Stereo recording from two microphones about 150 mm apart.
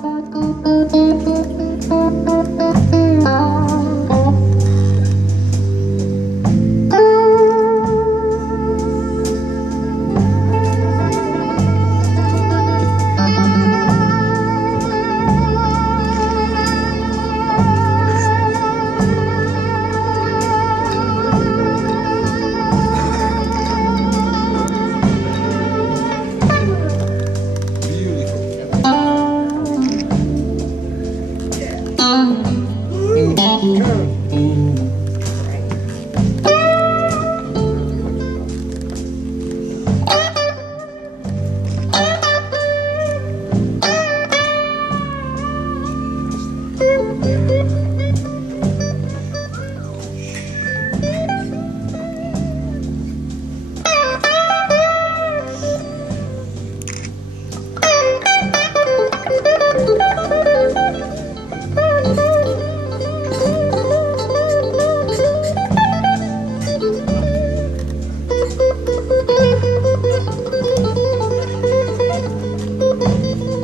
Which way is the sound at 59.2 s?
25° left (ahead or behind).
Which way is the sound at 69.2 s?
25° left (ahead or behind).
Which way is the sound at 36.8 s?
25° left (ahead or behind).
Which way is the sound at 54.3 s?
25° left (ahead or behind).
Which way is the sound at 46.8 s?
25° left (ahead or behind).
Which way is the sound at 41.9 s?
30° left (ahead or behind).